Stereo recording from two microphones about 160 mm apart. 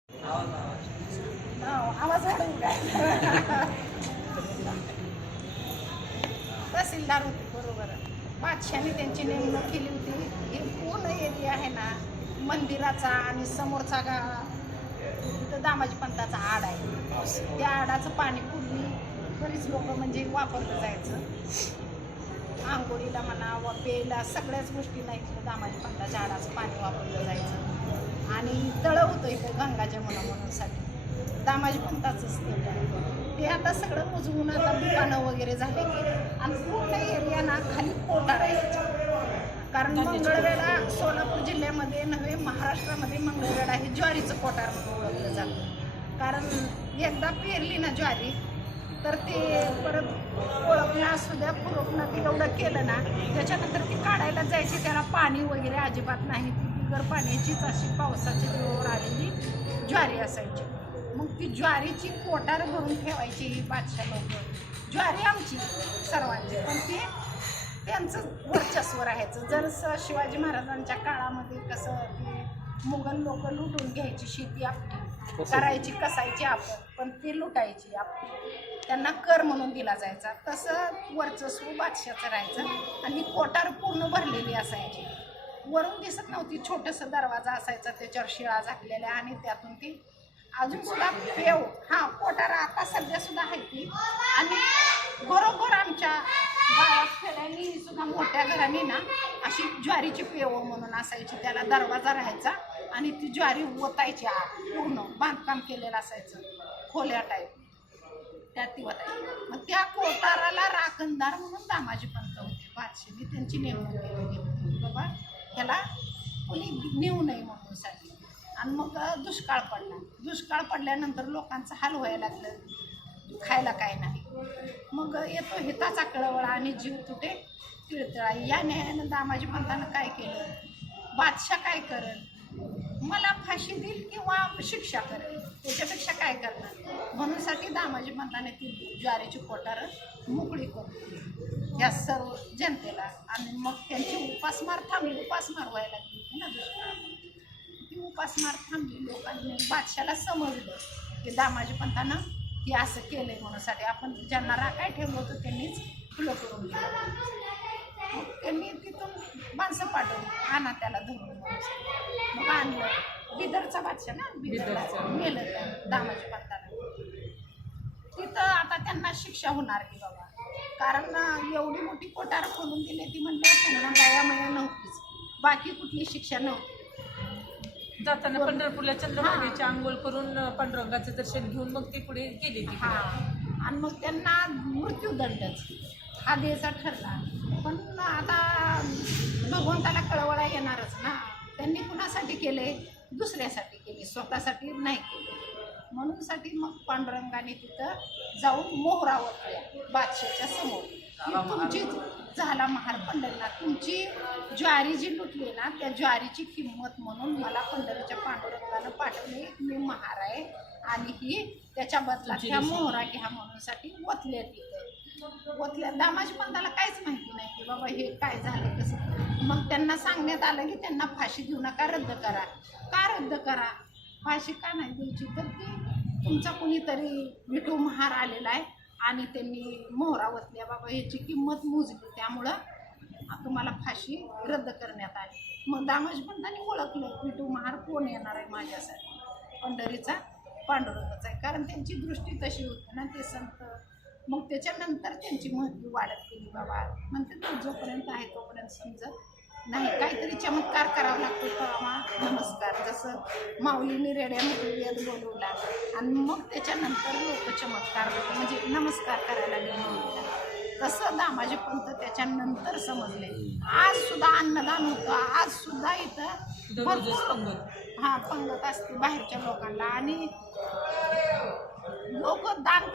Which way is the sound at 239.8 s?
5° left (ahead or behind).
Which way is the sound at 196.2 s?
5° left (ahead or behind).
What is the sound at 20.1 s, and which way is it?
Speech, centre (ahead or behind).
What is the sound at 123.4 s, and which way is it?
A woman's voice, 5° right (ahead or behind).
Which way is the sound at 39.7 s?
Centre (ahead or behind).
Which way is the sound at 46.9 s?
Centre (ahead or behind).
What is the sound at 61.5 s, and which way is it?
A woman's voice, centre (ahead or behind).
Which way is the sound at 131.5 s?
10° right (ahead or behind).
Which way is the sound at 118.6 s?
5° right (ahead or behind).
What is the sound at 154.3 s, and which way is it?
A woman's voice, 5° right (ahead or behind).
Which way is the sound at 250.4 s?
5° left (ahead or behind).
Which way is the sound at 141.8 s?
5° right (ahead or behind).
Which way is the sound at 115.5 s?
5° right (ahead or behind).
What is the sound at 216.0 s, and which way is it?
A woman's voice, 10° left (ahead or behind).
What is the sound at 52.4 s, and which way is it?
A woman's voice, centre (ahead or behind).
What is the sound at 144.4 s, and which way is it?
A woman's voice, 10° right (ahead or behind).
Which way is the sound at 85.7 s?
5° right (ahead or behind).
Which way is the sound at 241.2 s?
5° left (ahead or behind).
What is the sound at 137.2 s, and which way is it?
A woman's voice, 10° right (ahead or behind).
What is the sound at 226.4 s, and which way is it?
A woman's voice, 5° left (ahead or behind).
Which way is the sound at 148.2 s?
10° right (ahead or behind).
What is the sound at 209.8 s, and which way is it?
A woman's voice, 5° left (ahead or behind).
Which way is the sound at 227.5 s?
10° left (ahead or behind).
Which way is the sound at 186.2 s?
10° left (ahead or behind).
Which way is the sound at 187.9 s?
10° left (ahead or behind).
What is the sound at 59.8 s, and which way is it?
A woman's voice, centre (ahead or behind).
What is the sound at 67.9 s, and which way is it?
A woman's voice, centre (ahead or behind).